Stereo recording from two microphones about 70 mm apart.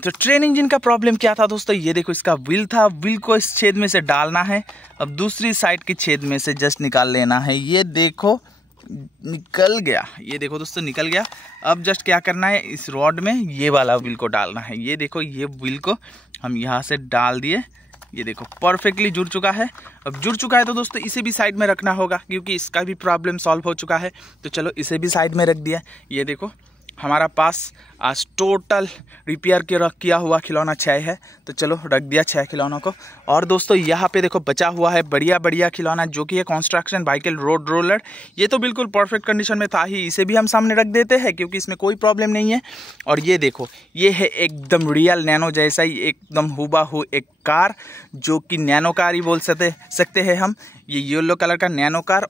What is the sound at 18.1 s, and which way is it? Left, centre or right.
Speech, left.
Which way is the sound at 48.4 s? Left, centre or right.
Left.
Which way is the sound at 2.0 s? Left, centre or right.
Centre.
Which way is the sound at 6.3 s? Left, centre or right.
Left.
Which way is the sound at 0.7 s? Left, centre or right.
Centre.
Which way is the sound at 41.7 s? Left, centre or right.
Left.